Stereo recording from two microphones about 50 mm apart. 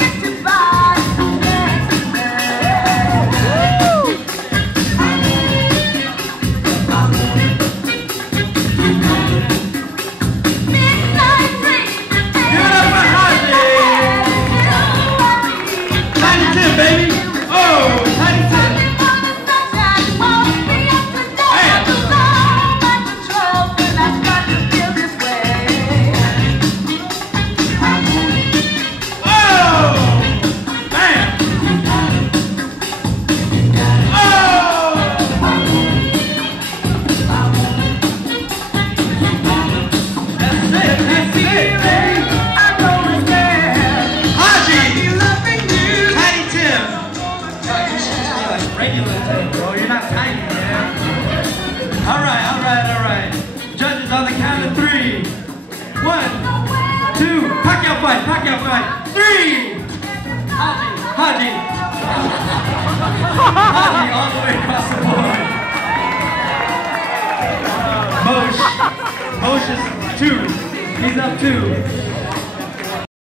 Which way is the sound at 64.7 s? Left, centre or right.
Left.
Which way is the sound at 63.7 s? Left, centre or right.
Left.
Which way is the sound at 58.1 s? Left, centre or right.
Left.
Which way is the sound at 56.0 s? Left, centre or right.
Left.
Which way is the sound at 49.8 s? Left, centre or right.
Left.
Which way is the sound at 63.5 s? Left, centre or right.
Centre.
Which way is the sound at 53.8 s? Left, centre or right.
Left.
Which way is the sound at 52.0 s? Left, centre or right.
Left.